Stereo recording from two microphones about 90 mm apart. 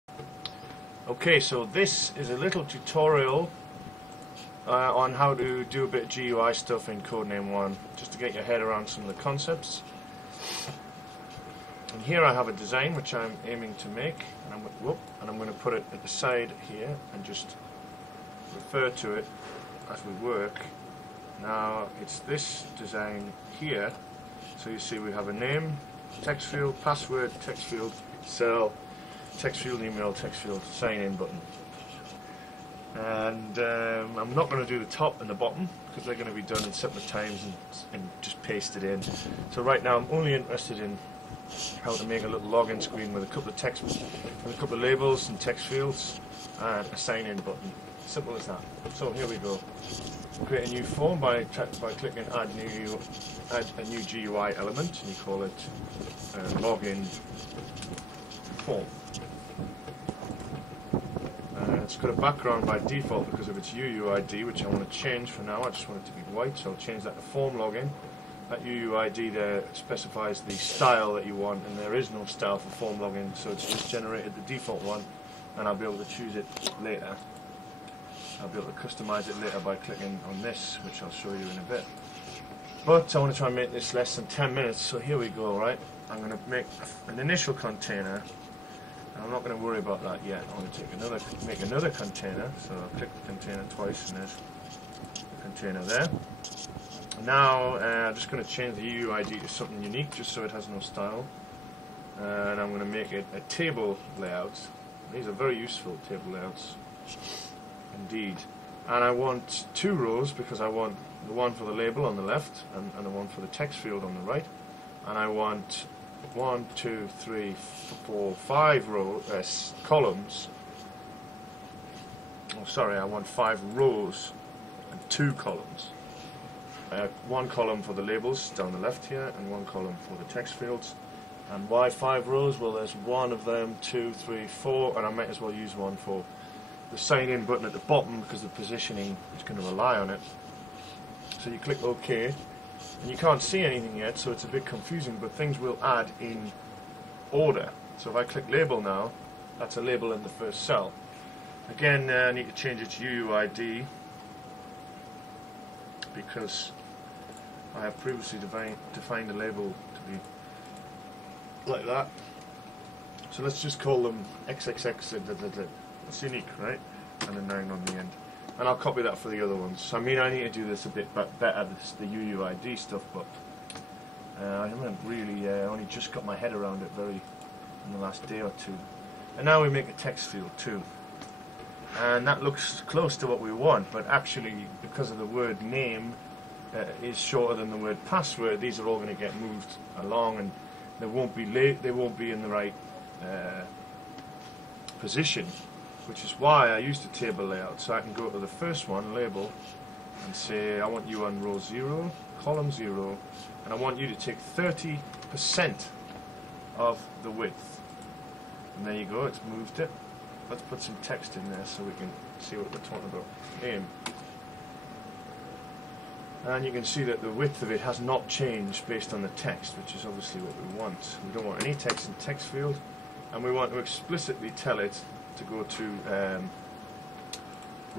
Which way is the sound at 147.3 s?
20° right (ahead or behind).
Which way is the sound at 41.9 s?
15° right (ahead or behind).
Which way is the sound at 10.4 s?
15° right (ahead or behind).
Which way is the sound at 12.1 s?
15° right (ahead or behind).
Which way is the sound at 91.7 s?
20° right (ahead or behind).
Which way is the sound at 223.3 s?
15° right (ahead or behind).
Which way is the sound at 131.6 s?
20° right (ahead or behind).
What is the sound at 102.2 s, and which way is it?
Speech, 15° right (ahead or behind).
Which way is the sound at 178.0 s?
25° right (ahead or behind).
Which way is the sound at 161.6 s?
10° right (ahead or behind).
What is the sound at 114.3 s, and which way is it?
Speech, 15° right (ahead or behind).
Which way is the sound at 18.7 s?
15° right (ahead or behind).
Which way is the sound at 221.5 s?
15° right (ahead or behind).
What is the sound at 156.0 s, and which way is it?
Speech, 15° right (ahead or behind).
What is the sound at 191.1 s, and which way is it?
A man's voice, 15° right (ahead or behind).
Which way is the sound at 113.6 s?
10° right (ahead or behind).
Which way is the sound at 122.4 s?
20° right (ahead or behind).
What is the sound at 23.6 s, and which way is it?
Speech, 10° right (ahead or behind).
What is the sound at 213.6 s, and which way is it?
Speech, 15° right (ahead or behind).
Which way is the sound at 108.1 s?
15° right (ahead or behind).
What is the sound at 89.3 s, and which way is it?
Speech, 20° right (ahead or behind).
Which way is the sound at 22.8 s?
15° right (ahead or behind).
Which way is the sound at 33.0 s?
5° right (ahead or behind).